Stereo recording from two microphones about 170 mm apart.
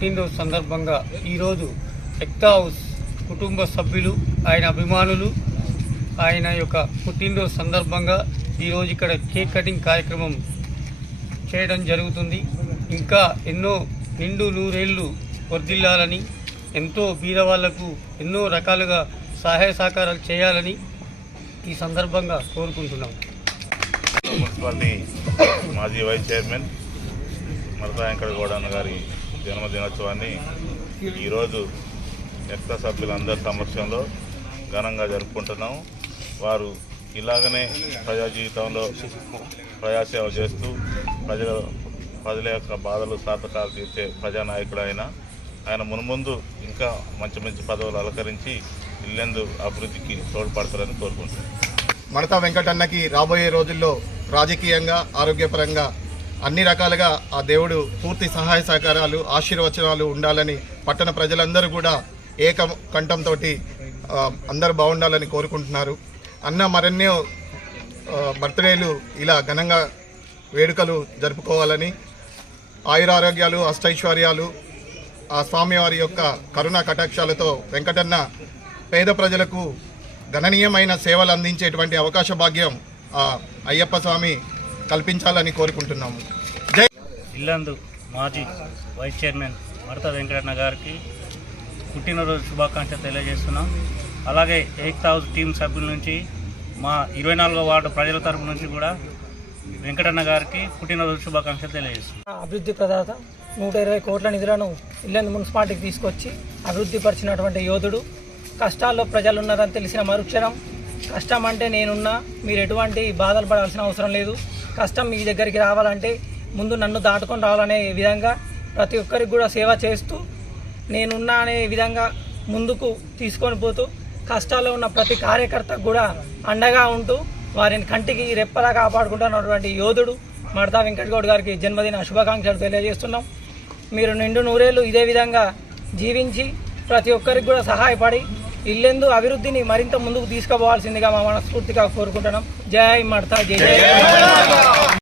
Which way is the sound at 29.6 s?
5° left (ahead or behind).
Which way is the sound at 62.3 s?
5° left (ahead or behind).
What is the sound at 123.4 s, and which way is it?
A man's voice, 10° left (ahead or behind).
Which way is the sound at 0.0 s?
5° left (ahead or behind).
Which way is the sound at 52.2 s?
10° left (ahead or behind).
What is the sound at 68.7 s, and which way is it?
A man's voice, 15° right (ahead or behind).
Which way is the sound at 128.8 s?
5° left (ahead or behind).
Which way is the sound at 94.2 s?
10° left (ahead or behind).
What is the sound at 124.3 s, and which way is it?
Speech, 10° left (ahead or behind).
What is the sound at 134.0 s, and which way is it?
Speech, 5° left (ahead or behind).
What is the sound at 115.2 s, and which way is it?
Speech, 10° right (ahead or behind).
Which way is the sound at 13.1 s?
5° left (ahead or behind).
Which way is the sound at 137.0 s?
10° right (ahead or behind).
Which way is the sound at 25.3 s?
10° left (ahead or behind).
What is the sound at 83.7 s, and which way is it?
A man's voice, 10° left (ahead or behind).